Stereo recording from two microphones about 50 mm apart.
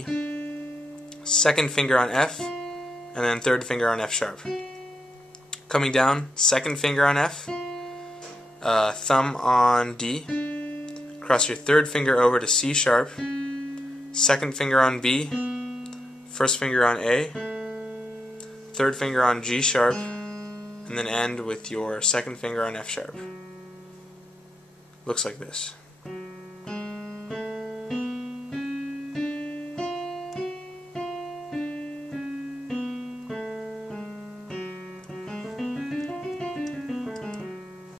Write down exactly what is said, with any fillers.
second finger on F, and then third finger on F sharp. Coming down, second finger on F, uh, thumb on D, cross your third finger over to C sharp, second finger on B, first finger on A, third finger on G sharp, and then end with your second finger on F sharp. Looks like this.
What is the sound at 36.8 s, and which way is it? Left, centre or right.
Music, centre.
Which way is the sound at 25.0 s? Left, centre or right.
Centre.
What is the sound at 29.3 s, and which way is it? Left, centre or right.
Music, centre.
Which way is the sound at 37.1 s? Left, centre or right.
Centre.